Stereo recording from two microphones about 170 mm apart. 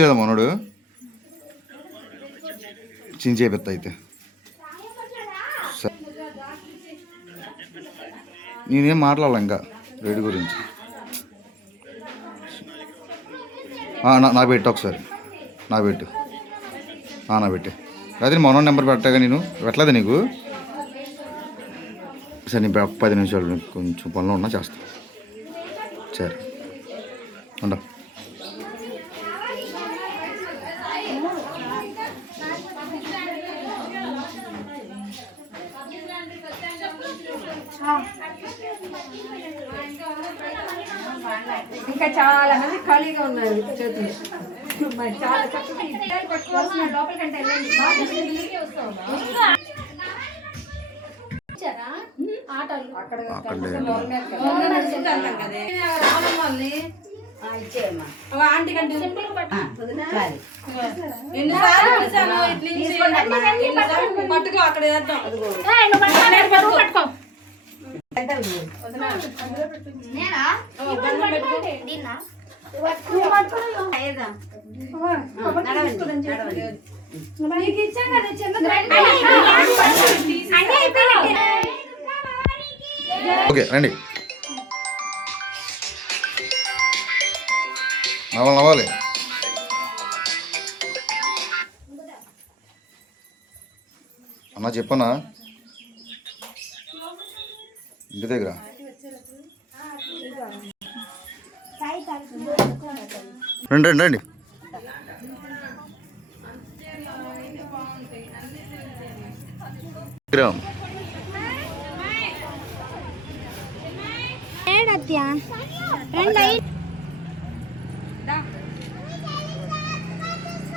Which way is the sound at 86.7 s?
25° left (ahead or behind).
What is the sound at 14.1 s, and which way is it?
A man's voice, 5° left (ahead or behind).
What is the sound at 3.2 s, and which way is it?
Speech, 5° left (ahead or behind).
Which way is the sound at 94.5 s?
5° left (ahead or behind).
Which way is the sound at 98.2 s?
5° left (ahead or behind).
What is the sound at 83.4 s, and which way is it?
Speech, 5° right (ahead or behind).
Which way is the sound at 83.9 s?
5° left (ahead or behind).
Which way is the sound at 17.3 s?
5° left (ahead or behind).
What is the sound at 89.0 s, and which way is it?
Music, 30° left (ahead or behind).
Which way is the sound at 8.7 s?
5° left (ahead or behind).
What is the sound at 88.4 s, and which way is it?
Speech, 5° left (ahead or behind).